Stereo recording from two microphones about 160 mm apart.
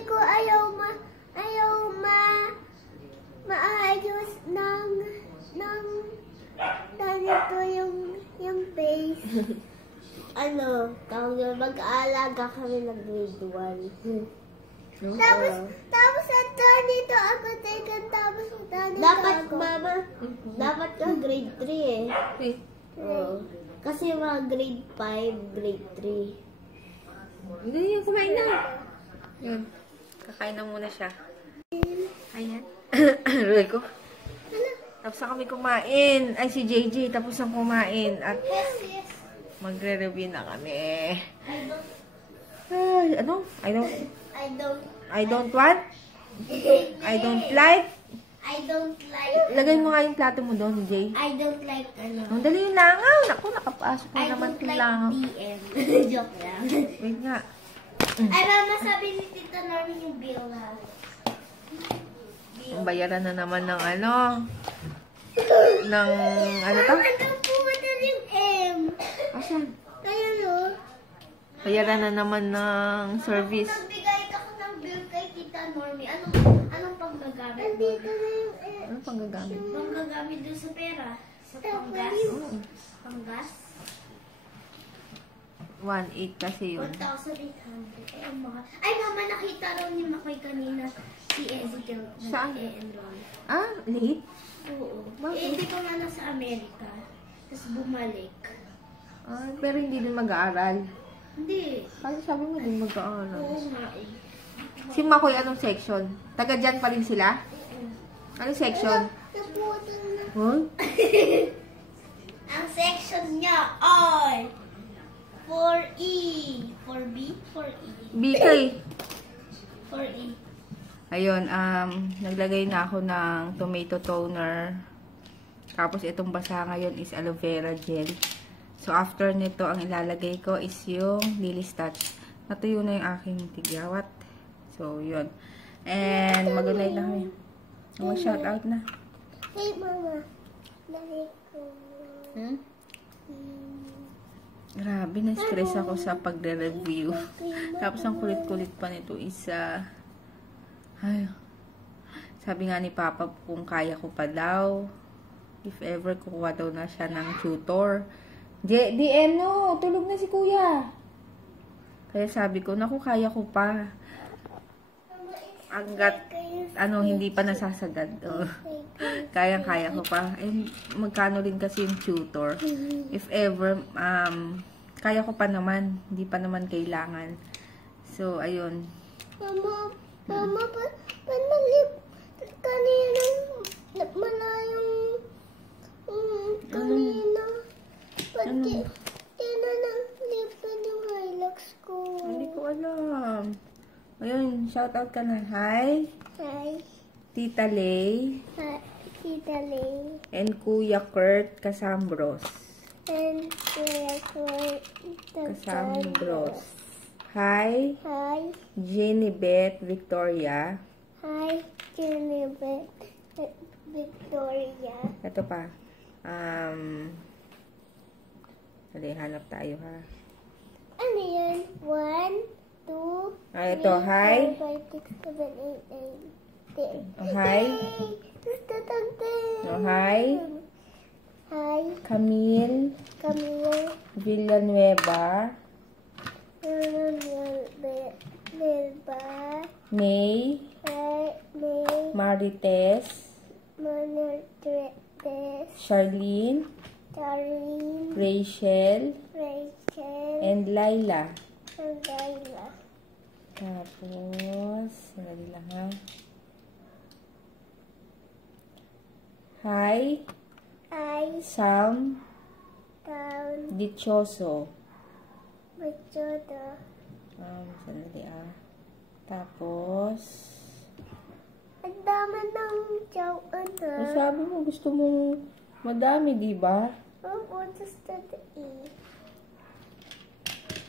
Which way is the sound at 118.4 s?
Centre (ahead or behind).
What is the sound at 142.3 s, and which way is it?
Speech, 10° right (ahead or behind).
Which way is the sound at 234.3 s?
20° left (ahead or behind).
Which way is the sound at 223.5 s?
25° left (ahead or behind).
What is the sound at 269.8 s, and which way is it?
Speech, 25° left (ahead or behind).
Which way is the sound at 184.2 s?
25° right (ahead or behind).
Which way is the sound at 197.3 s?
15° left (ahead or behind).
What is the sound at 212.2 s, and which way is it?
A child's voice, 20° right (ahead or behind).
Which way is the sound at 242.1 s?
30° left (ahead or behind).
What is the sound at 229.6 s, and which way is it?
Speech, 20° left (ahead or behind).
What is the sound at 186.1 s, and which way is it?
Babbling, 25° right (ahead or behind).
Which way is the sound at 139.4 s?
30° right (ahead or behind).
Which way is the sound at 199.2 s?
20° right (ahead or behind).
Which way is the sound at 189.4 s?
25° right (ahead or behind).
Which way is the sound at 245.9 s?
30° left (ahead or behind).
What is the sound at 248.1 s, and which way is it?
Speech, 30° left (ahead or behind).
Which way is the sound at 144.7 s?
Centre (ahead or behind).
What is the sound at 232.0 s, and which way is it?
Speech, 20° left (ahead or behind).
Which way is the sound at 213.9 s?
25° right (ahead or behind).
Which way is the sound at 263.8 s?
35° left (ahead or behind).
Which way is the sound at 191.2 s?
25° right (ahead or behind).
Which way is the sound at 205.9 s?
35° right (ahead or behind).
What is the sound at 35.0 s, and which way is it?
A woman's voice, 5° right (ahead or behind).